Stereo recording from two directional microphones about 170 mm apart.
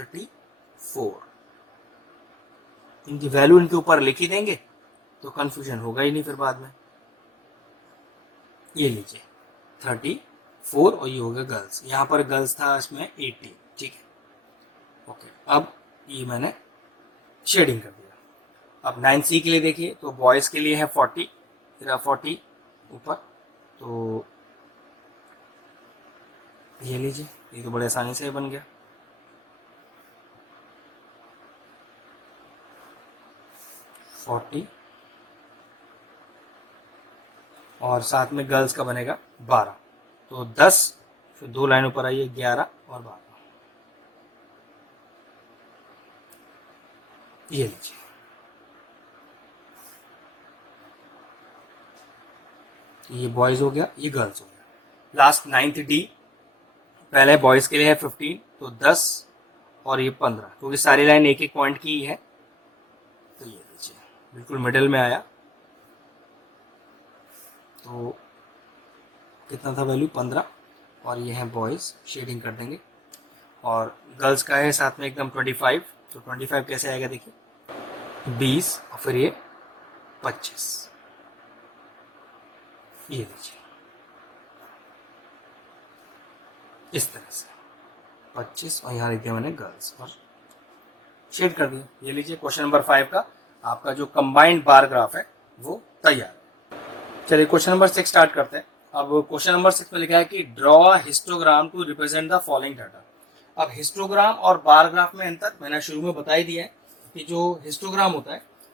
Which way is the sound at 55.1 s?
5° left (ahead or behind).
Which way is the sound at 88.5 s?
20° left (ahead or behind).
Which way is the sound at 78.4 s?
Centre (ahead or behind).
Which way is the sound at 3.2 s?
20° left (ahead or behind).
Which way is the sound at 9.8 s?
30° left (ahead or behind).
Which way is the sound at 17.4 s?
25° left (ahead or behind).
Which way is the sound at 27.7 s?
15° left (ahead or behind).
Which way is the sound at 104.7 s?
15° left (ahead or behind).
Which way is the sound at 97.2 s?
15° left (ahead or behind).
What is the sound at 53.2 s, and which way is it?
Speech, 25° left (ahead or behind).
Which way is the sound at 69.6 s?
35° left (ahead or behind).